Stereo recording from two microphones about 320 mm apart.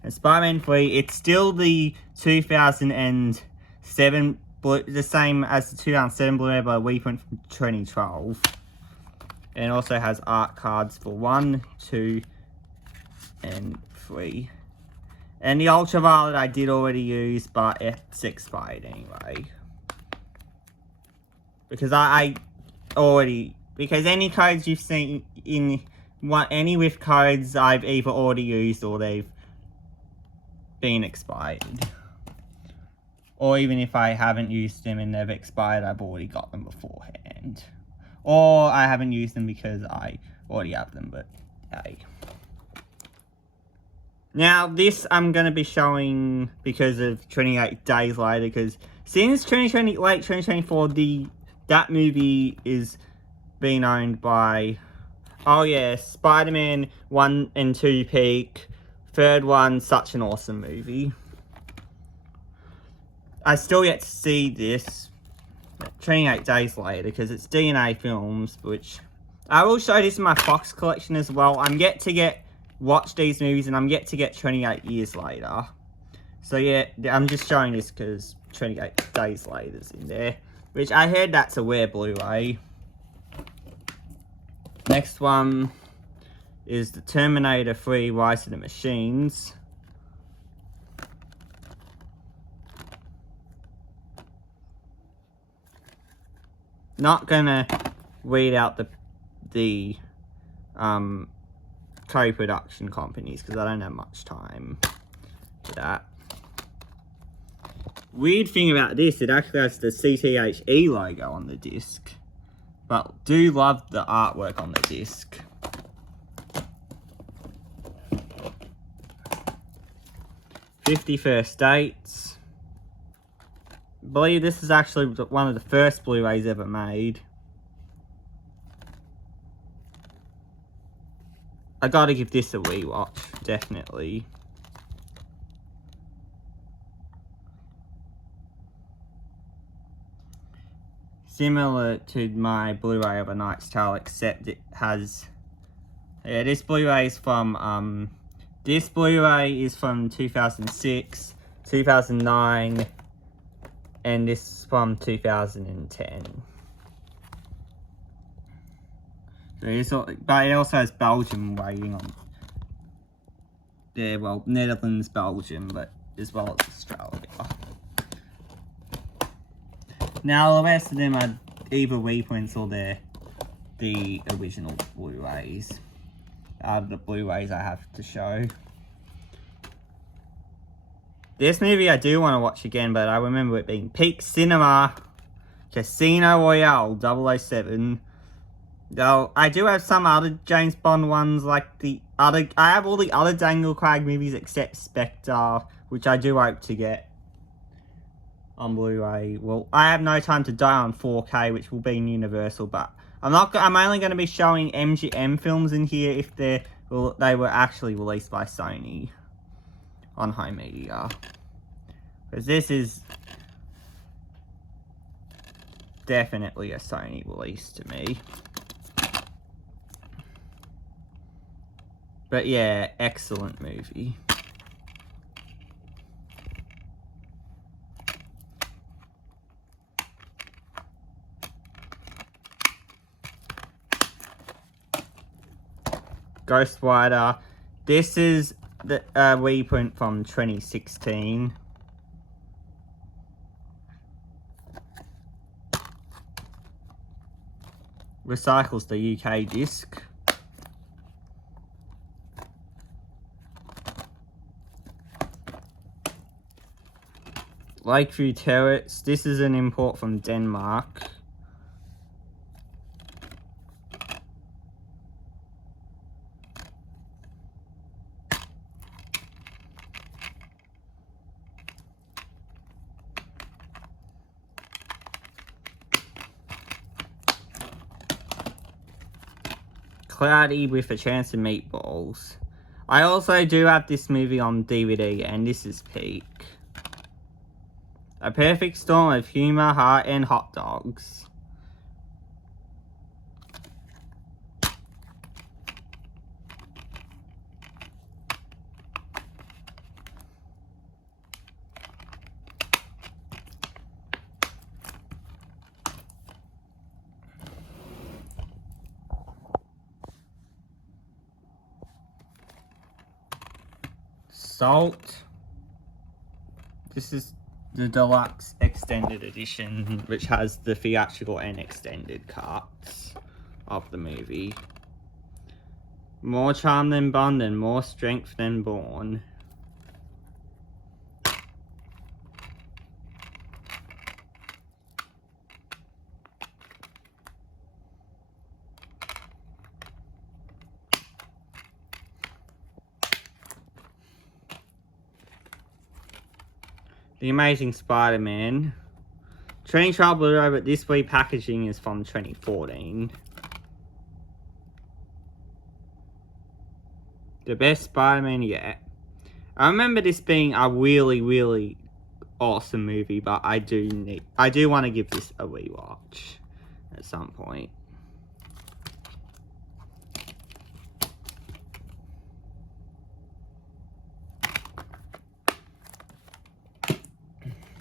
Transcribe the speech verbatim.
And Spider-Man three, it's still the two thousand seven, the same as the two thousand seven Blu-ray, but a reprint from twenty twelve. And it also has art cards for one, two, and three. And the Ultraviolet I did already use, but it's expired anyway. Because I, I already, because any codes you've seen in, what any with codes I've either already used or they've been expired. Or even if I haven't used them and they've expired, I've already got them beforehand. Or I haven't used them because I already have them, but hey. Now, this I'm going to be showing because of twenty-eight days later, because since twenty twenty, late twenty twenty-four, the that movie is being owned by, oh yeah, Spider-Man one and two peak, third one, such an awesome movie. I still yet to see this twenty-eight days later, because it's D N A Films, which I will show this in my Fox collection as well. I'm yet to get watch these movies, and I'm yet to get twenty-eight years later. So yeah, I'm just showing this because twenty-eight days later is in there, which I heard that's a rare Blu-ray. Next one is the Terminator three Rise of the Machines. Not gonna read out the the um co-production companies because I don't have much time for that. Weird thing about this, it actually has the C T H E logo on the disc, but do love the artwork on the disc. fifty First Dates. I believe this is actually one of the first Blu-rays ever made. I gotta give this a rewatch, definitely. Similar to my Blu-ray of A Knight's Tale, except it has... Yeah, this Blu-ray is from... Um, this Blu-ray is from two thousand six, two thousand nine, and this is from two thousand ten. So it's, but it also has Belgium waiting on there, well, Netherlands, Belgium, but as well as Australia. Now the rest of them are either reprints or they're the original Blu-rays. Out of the Blu-rays I have to show. This movie I do want to watch again, but I remember it being peak cinema. Casino Royale double oh seven. Though I do have some other James Bond ones, like the other... I have all the other Daniel Craig movies except Spectre, which I do hope to get on Blu-ray. Well, I Have No Time to Die on four K, which will be in Universal, but I'm not. I'm only going to be showing M G M films in here if they're well, they were actually released by Sony on home media, because this is definitely a Sony release to me. But yeah, excellent movie. Ghost Rider. This is the uh, reprint from twenty sixteen. Recycles the U K disc. Lakeview Terrace. This is an import from Denmark. Cloudy with a Chance of Meatballs. I also do have this movie on D V D, and this is peak. A perfect storm of humour, heart, and hot dogs. Salt. This is the deluxe extended edition, which has the theatrical and extended cuts of the movie. More charm than Bond and more strength than Bourne. The Amazing Spider-Man. Training Trial Blu-ray, but this repackaging is from twenty fourteen. The best Spider-Man yet. I remember this being a really, really awesome movie, but I do need, I do want to give this a rewatch at some point.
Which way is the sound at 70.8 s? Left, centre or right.
Centre.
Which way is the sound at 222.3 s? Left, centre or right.
Centre.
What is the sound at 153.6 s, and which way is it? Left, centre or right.
Computer keyboard, centre.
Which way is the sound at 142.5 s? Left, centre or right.
Centre.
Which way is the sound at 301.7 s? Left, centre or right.
Centre.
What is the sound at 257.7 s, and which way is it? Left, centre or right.
Speech, centre.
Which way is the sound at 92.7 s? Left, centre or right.
Centre.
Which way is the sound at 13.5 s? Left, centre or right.
Centre.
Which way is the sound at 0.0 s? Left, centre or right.
Centre.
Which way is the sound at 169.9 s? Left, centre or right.
Centre.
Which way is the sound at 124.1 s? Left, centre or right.
Centre.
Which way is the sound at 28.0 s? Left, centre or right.
Centre.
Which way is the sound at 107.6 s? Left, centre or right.
Centre.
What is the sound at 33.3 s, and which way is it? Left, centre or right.
Speech, centre.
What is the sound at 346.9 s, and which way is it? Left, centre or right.
Speech, centre.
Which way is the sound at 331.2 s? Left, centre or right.
Centre.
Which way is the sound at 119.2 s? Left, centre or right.
Centre.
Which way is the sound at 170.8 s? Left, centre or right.
Centre.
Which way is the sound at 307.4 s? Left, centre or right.
Centre.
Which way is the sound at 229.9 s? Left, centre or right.
Centre.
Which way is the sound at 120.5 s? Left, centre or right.
Centre.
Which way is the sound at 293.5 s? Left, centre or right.
Centre.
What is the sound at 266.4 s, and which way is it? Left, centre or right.
Scrape, centre.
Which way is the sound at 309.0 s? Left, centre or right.
Centre.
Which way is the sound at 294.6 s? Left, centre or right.
Centre.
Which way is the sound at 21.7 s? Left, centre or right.
Centre.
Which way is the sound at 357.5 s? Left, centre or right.
Centre.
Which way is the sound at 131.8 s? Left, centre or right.
Centre.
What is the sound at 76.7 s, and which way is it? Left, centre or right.
Speech, centre.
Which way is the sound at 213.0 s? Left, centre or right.
Centre.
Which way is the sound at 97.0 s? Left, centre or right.
Centre.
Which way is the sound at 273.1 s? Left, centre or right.
Centre.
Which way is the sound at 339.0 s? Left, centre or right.
Centre.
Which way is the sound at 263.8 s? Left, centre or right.
Centre.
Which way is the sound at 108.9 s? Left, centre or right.
Right.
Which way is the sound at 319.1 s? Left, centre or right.
Centre.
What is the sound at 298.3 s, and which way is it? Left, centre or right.
Computer keyboard, centre.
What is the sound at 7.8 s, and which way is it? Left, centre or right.
Speech, centre.